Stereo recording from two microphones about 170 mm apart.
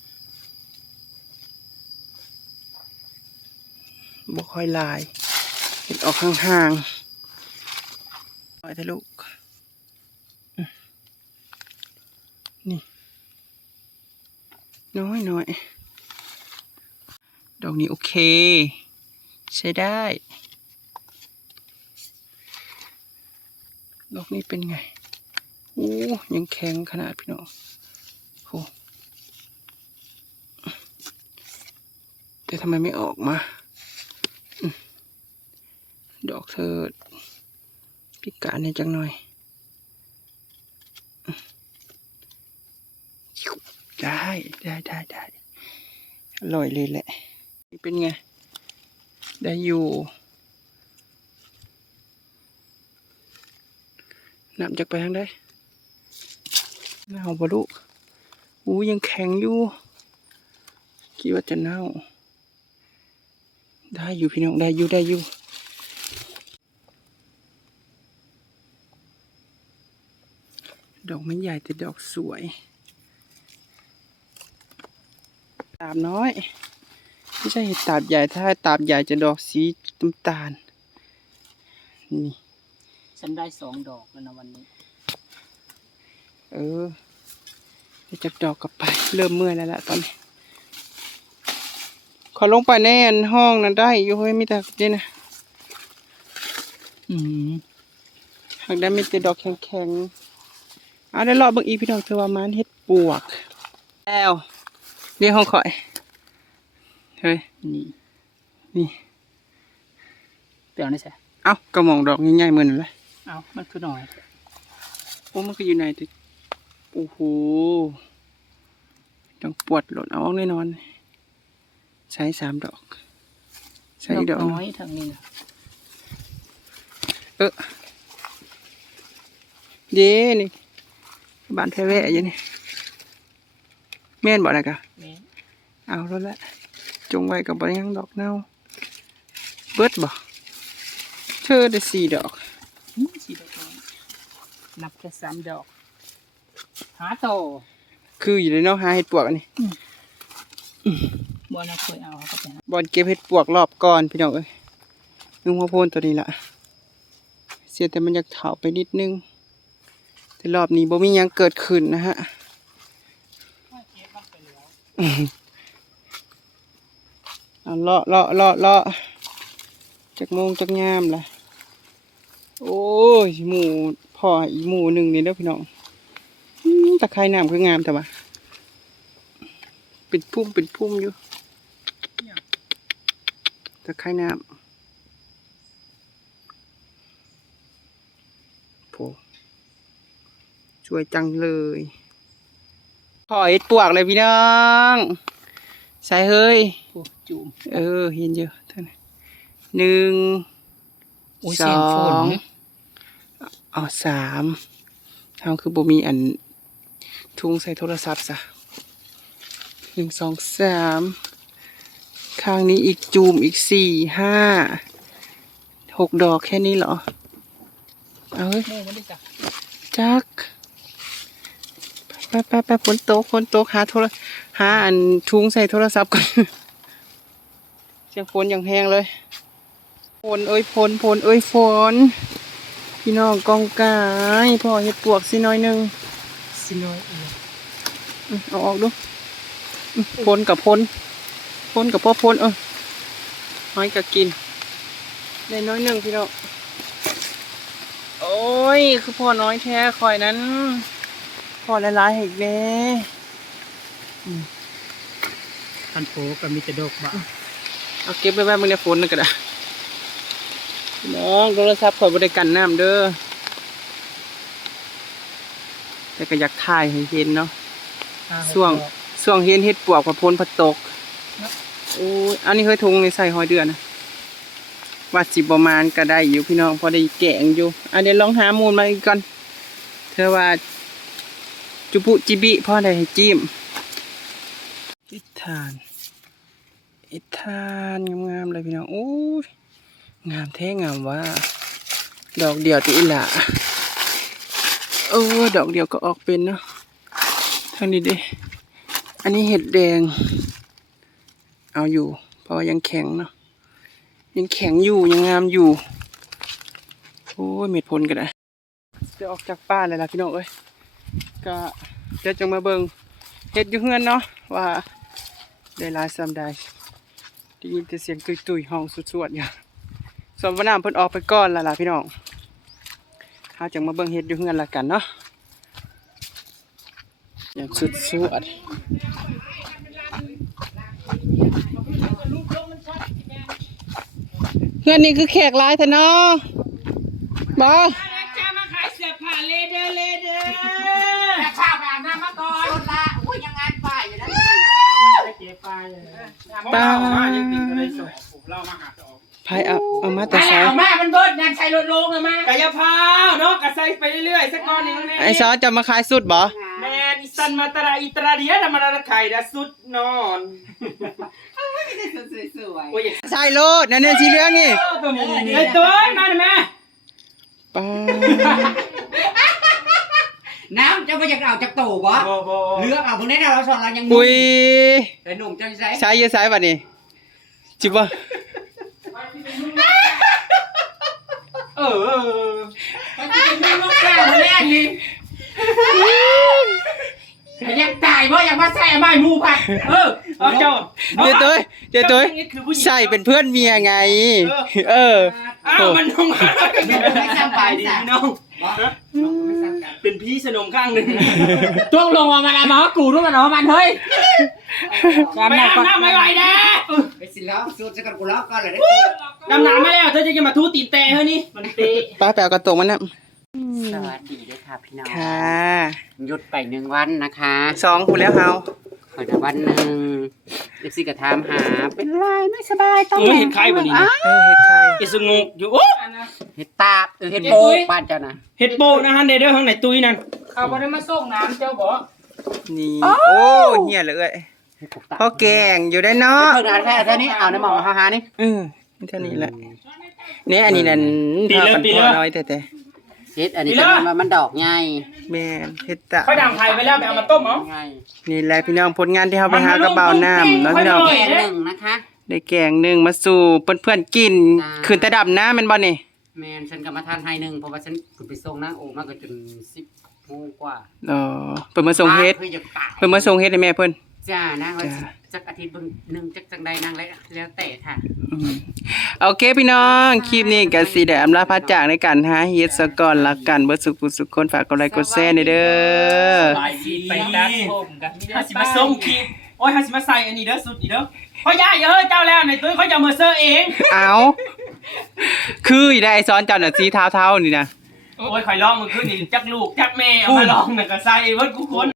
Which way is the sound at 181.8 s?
15° right (ahead or behind).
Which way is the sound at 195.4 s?
25° right (ahead or behind).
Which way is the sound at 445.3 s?
15° right (ahead or behind).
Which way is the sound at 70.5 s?
10° right (ahead or behind).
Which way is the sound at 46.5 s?
30° right (ahead or behind).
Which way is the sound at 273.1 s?
10° right (ahead or behind).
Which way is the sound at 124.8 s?
20° left (ahead or behind).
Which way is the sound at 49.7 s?
5° right (ahead or behind).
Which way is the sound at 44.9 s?
15° right (ahead or behind).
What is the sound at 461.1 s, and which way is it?
Speech, centre (ahead or behind).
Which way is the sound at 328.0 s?
45° right (ahead or behind).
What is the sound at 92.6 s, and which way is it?
Speech, 15° right (ahead or behind).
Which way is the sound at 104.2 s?
30° right (ahead or behind).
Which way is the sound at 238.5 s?
Centre (ahead or behind).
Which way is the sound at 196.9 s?
90° right.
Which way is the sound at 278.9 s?
20° right (ahead or behind).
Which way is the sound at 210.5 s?
15° right (ahead or behind).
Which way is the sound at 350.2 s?
15° right (ahead or behind).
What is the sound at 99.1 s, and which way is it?
Speech, 25° right (ahead or behind).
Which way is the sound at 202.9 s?
15° right (ahead or behind).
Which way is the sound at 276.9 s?
30° right (ahead or behind).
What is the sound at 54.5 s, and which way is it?
Speech, 5° right (ahead or behind).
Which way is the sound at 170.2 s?
30° right (ahead or behind).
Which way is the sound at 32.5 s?
25° right (ahead or behind).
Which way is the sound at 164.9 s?
35° right (ahead or behind).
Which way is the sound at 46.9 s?
35° right (ahead or behind).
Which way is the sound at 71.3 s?
10° right (ahead or behind).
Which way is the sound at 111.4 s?
15° right (ahead or behind).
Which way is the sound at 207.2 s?
25° right (ahead or behind).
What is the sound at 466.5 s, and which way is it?
Speech, 65° right (ahead or behind).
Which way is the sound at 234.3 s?
15° right (ahead or behind).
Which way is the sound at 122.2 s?
25° right (ahead or behind).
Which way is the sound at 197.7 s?
35° right (ahead or behind).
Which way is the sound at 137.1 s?
15° right (ahead or behind).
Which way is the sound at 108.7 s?
15° right (ahead or behind).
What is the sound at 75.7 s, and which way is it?
Speech, 20° right (ahead or behind).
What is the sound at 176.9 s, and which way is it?
Speech, 35° right (ahead or behind).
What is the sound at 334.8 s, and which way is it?
A man's voice, 55° right (ahead or behind).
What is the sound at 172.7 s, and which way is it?
Speech, 40° right (ahead or behind).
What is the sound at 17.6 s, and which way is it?
Speech, 10° right (ahead or behind).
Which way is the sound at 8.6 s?
10° right (ahead or behind).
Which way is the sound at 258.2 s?
15° right (ahead or behind).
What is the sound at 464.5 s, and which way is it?
Speech, 15° right (ahead or behind).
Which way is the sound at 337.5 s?
60° right (ahead or behind).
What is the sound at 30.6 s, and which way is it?
Dog, 25° right (ahead or behind).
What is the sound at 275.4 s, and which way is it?
Speech, 15° right (ahead or behind).